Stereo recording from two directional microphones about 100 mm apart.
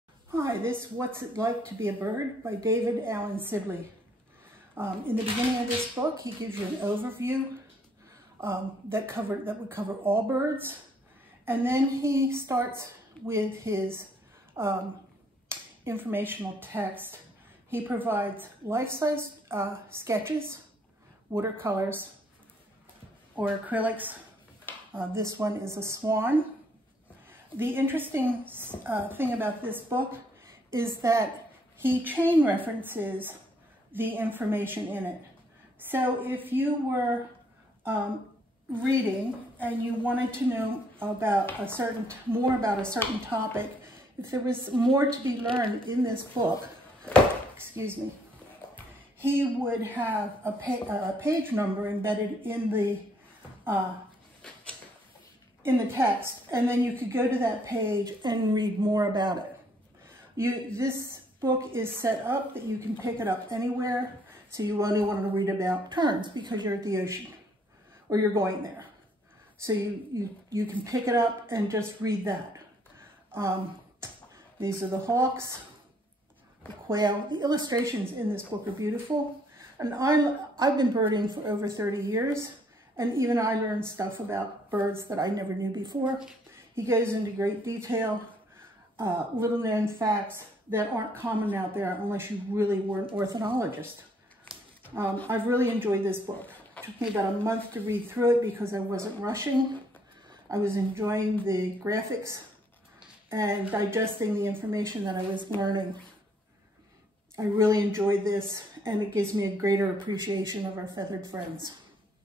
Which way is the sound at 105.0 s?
50° right (ahead or behind).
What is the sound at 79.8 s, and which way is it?
A woman's voice, 35° right (ahead or behind).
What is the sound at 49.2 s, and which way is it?
A woman's voice, 20° right (ahead or behind).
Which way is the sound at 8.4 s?
25° right (ahead or behind).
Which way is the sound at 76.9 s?
45° right (ahead or behind).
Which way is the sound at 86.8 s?
25° right (ahead or behind).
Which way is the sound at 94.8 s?
25° right (ahead or behind).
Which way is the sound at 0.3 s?
25° right (ahead or behind).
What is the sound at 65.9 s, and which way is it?
Speech, 50° right (ahead or behind).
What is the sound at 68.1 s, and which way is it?
Speech, 25° right (ahead or behind).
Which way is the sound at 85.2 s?
40° right (ahead or behind).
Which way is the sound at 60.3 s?
30° right (ahead or behind).